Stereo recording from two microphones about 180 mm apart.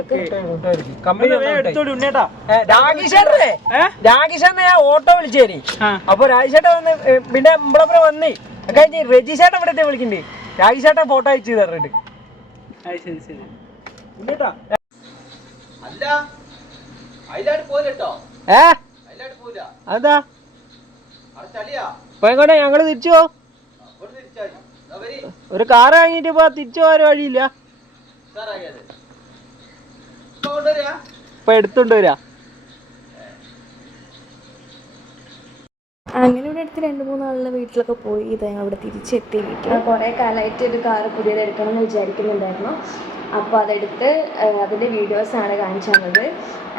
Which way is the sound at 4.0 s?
25° left (ahead or behind).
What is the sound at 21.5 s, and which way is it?
A woman's voice, 5° right (ahead or behind).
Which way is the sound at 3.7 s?
5° left (ahead or behind).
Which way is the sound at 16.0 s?
5° right (ahead or behind).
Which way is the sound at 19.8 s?
20° right (ahead or behind).